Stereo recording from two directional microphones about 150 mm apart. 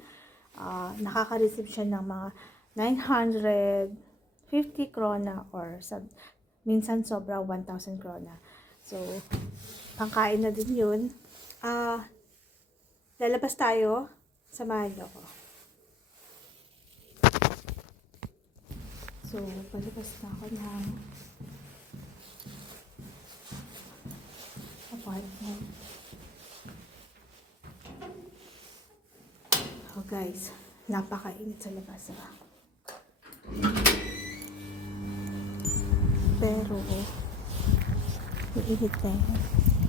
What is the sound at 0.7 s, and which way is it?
A woman's voice, 20° left (ahead or behind).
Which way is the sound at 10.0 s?
15° left (ahead or behind).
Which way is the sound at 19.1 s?
5° left (ahead or behind).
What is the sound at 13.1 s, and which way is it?
Speech, 10° left (ahead or behind).